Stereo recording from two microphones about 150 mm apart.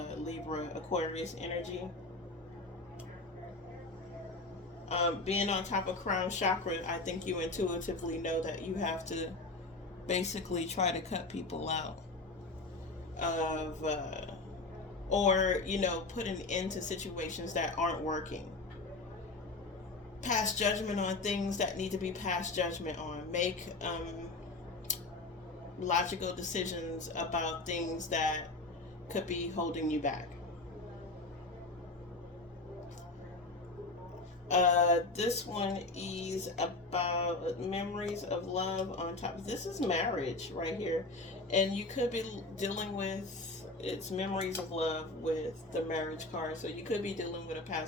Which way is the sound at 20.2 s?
55° left (ahead or behind).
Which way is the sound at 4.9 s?
45° left (ahead or behind).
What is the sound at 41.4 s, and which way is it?
Speech, 55° left (ahead or behind).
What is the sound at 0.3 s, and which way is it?
Speech, 50° left (ahead or behind).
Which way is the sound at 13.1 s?
55° left (ahead or behind).